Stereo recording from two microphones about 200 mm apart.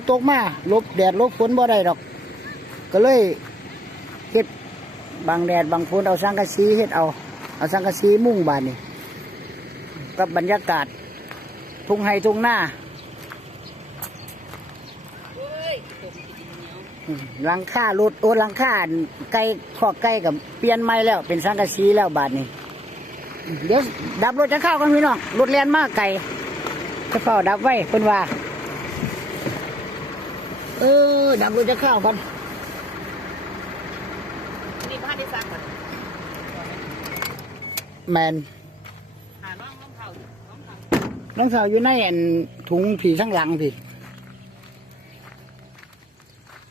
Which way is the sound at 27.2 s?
10° right (ahead or behind).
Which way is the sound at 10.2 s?
10° right (ahead or behind).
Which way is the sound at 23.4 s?
50° right (ahead or behind).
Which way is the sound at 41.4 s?
35° right (ahead or behind).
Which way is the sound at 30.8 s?
50° right (ahead or behind).